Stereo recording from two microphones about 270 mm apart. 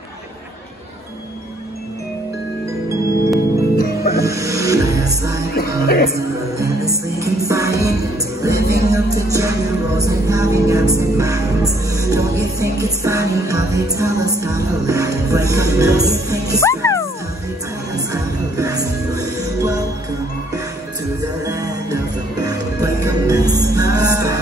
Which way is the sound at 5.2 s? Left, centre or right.
Centre.